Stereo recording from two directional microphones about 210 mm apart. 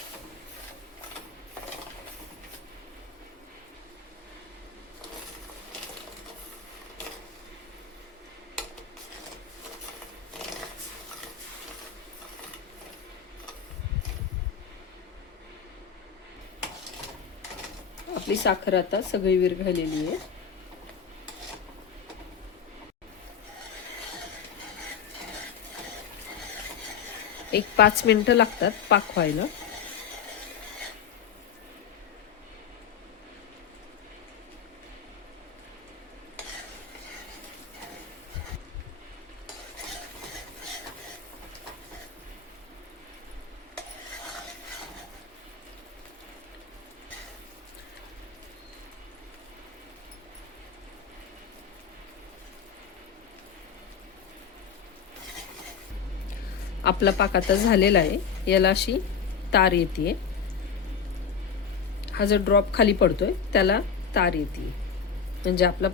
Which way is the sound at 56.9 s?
50° left (ahead or behind).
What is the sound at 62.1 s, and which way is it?
Speech, 50° left (ahead or behind).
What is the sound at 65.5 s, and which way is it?
Speech, 50° left (ahead or behind).